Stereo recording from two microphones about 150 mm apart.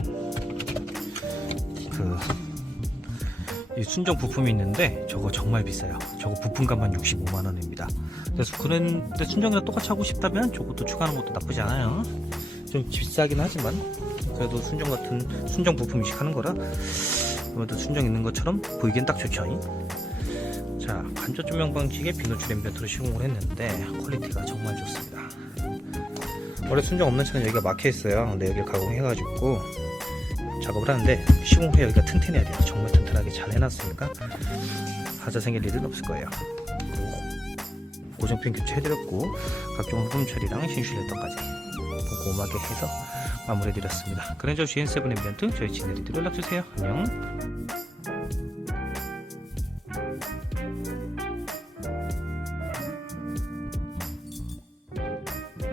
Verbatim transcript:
그 이 순정 부품이 있는데 저거 정말 비싸요. 저거 부품값만 육십오만 원입니다. 그래서 그런데 순정이랑 똑같이 하고 싶다면 저것도 추가하는 것도 나쁘지 않아요. 좀 비싸긴 하지만 그래도 순정 같은 순정 부품이식 하는 거라 아무래도 순정 있는 것처럼 보이긴 딱 좋죠. 자, 간접 조명 방식의 비노출 앰비언트로 시공을 했는데 퀄리티가 정말 좋습니다. 원래 순정 없는 차는 여기가 막혀 있어요. 근데 여기를 가공해가지고 작업을 하는데 시공 후에 여기가 튼튼해야 돼요. 정말 튼튼하게 잘 해놨으니까 하자 생길 일은 없을 거예요. 고정핀 교체해드렸고 각종 홈 처리랑 신슐레터까지 꼼꼼하게 해서 마무리해드렸습니다. 그랜저 지엔 세븐 앰비언트 저희 지네리드로 연락주세요. 안녕.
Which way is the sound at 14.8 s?
5° left (ahead or behind).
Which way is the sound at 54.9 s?
Centre (ahead or behind).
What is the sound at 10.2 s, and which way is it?
Speech, 15° left (ahead or behind).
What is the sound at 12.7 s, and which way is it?
Speech, 20° left (ahead or behind).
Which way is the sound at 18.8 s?
20° left (ahead or behind).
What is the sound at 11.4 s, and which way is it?
Speech, 20° left (ahead or behind).